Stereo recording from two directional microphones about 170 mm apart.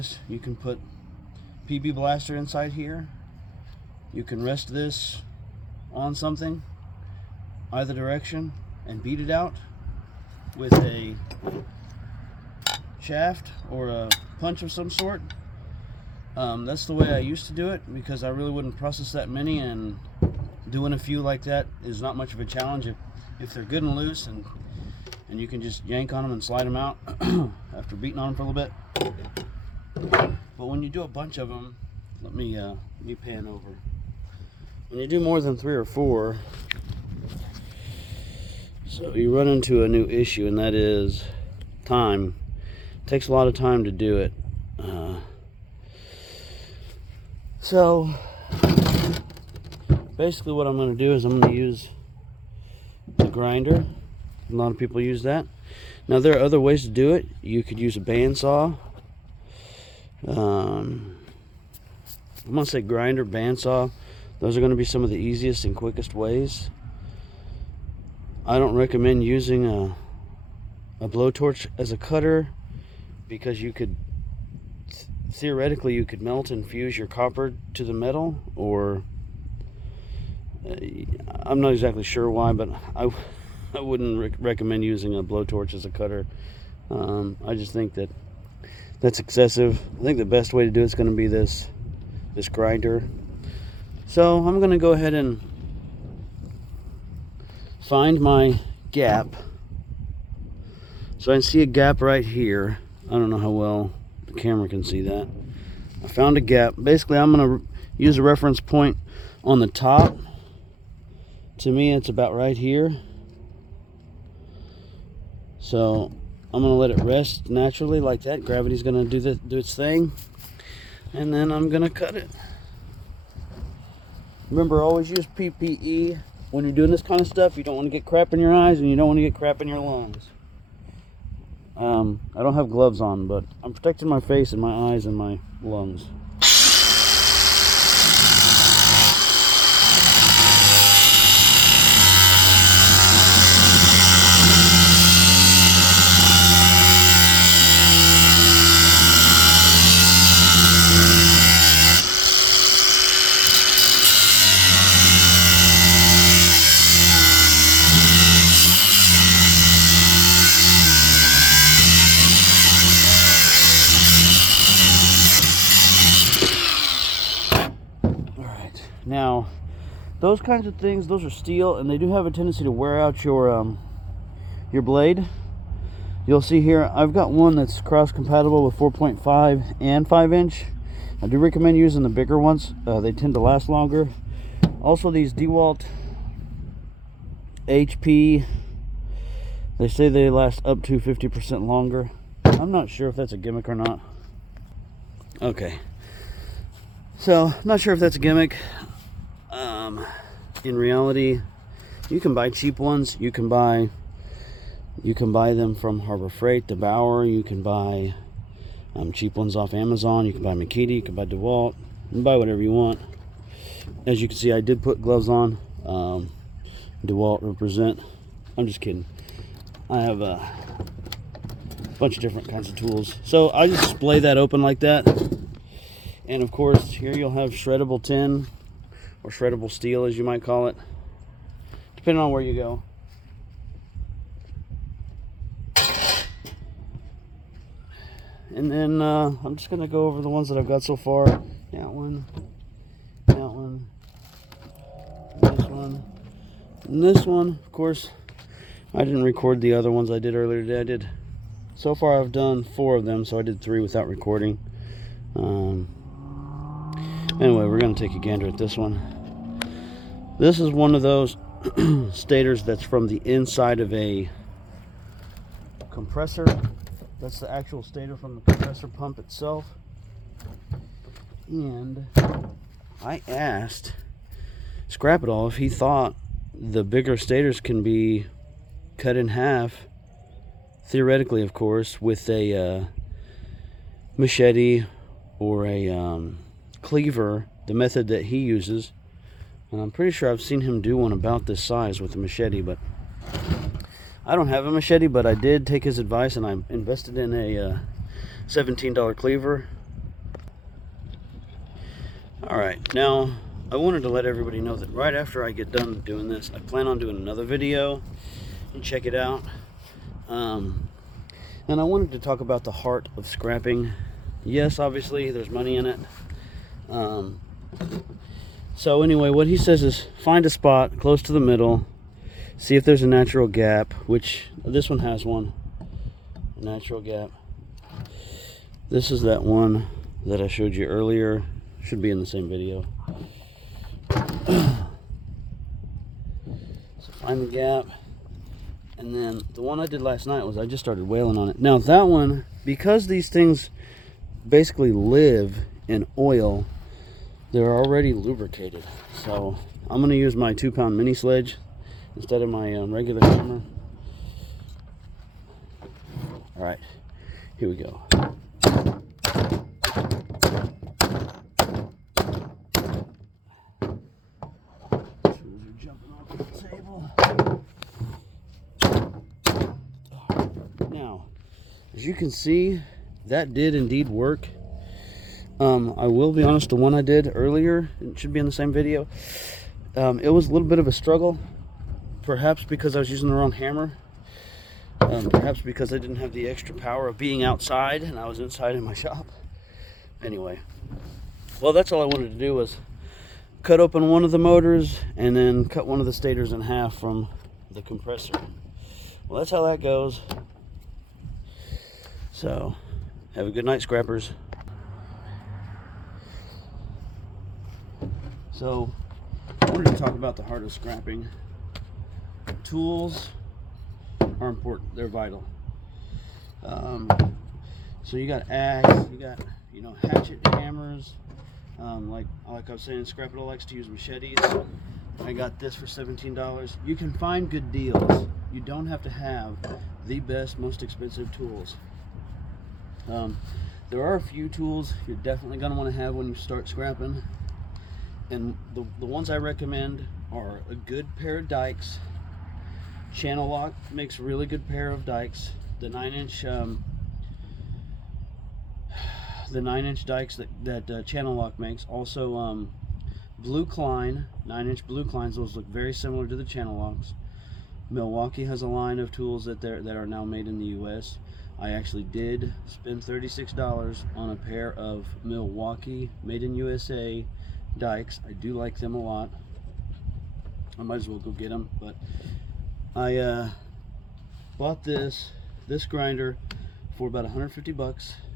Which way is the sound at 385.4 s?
25° right (ahead or behind).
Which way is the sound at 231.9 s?
5° left (ahead or behind).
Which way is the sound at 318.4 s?
30° right (ahead or behind).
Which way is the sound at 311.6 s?
20° right (ahead or behind).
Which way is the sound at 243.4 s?
45° right (ahead or behind).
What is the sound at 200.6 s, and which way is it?
Speech, 15° right (ahead or behind).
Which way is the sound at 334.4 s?
30° right (ahead or behind).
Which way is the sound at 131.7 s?
45° right (ahead or behind).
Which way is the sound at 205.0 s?
30° right (ahead or behind).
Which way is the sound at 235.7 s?
50° left (ahead or behind).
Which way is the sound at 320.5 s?
10° right (ahead or behind).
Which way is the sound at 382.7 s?
25° right (ahead or behind).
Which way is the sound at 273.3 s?
10° left (ahead or behind).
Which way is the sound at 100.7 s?
10° right (ahead or behind).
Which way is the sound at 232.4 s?
25° left (ahead or behind).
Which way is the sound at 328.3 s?
35° right (ahead or behind).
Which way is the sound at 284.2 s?
Centre (ahead or behind).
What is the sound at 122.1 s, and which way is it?
Speech, 10° right (ahead or behind).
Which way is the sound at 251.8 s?
30° right (ahead or behind).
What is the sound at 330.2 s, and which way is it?
Speech, centre (ahead or behind).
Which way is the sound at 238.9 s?
Centre (ahead or behind).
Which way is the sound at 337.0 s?
30° right (ahead or behind).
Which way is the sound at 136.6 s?
15° right (ahead or behind).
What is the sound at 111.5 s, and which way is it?
Speech, 40° right (ahead or behind).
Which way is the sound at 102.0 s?
10° right (ahead or behind).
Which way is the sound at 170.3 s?
55° right (ahead or behind).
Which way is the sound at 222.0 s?
50° right (ahead or behind).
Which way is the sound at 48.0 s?
55° right (ahead or behind).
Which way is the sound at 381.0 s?
30° right (ahead or behind).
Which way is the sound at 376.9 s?
20° right (ahead or behind).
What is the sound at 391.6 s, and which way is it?
Speech, centre (ahead or behind).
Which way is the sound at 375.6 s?
20° right (ahead or behind).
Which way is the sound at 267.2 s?
20° right (ahead or behind).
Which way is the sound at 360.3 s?
10° left (ahead or behind).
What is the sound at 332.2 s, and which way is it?
Speech, 30° right (ahead or behind).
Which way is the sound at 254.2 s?
15° right (ahead or behind).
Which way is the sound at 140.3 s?
15° left (ahead or behind).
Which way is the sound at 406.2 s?
20° right (ahead or behind).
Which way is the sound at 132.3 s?
20° right (ahead or behind).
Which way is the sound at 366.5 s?
10° left (ahead or behind).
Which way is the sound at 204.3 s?
20° right (ahead or behind).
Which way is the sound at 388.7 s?
20° right (ahead or behind).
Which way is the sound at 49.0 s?
5° left (ahead or behind).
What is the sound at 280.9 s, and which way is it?
Speech, centre (ahead or behind).